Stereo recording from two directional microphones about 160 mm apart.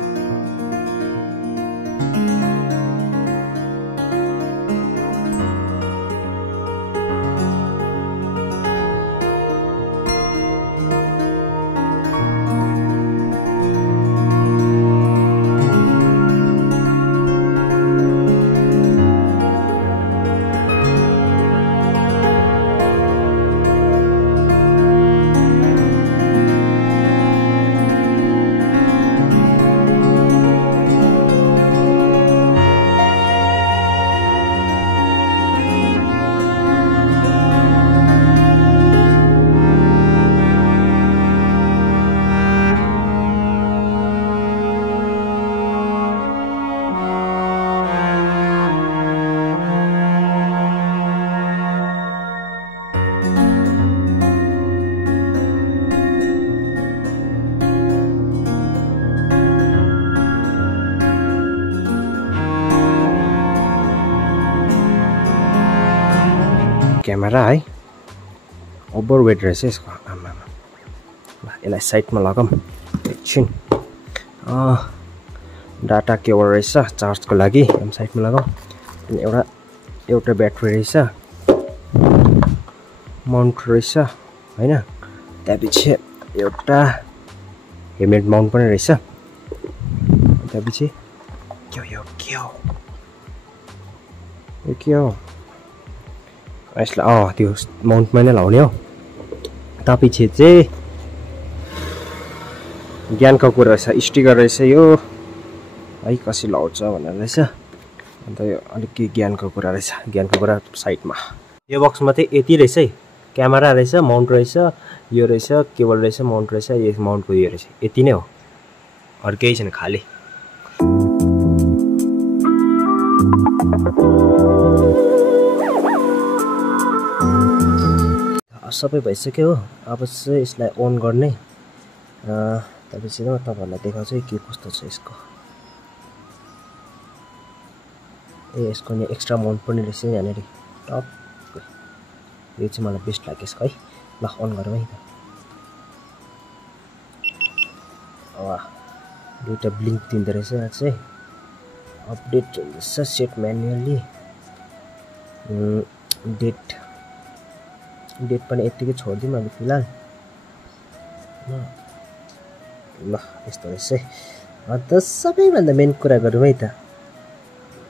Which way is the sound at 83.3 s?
5° left (ahead or behind).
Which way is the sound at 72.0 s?
20° right (ahead or behind).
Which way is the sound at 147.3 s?
15° right (ahead or behind).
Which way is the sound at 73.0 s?
20° right (ahead or behind).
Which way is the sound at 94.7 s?
Centre (ahead or behind).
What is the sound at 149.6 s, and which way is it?
Speech, 5° left (ahead or behind).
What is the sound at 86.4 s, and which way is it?
Speech, centre (ahead or behind).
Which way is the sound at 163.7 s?
Centre (ahead or behind).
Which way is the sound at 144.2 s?
5° left (ahead or behind).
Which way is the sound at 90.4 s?
5° left (ahead or behind).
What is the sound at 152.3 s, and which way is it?
Speech, 5° left (ahead or behind).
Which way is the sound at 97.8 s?
35° right (ahead or behind).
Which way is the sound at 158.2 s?
Centre (ahead or behind).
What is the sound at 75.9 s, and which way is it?
Speech, 5° left (ahead or behind).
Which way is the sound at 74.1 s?
Centre (ahead or behind).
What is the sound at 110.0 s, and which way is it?
Speech, 15° right (ahead or behind).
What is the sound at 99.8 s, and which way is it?
Speech, 10° left (ahead or behind).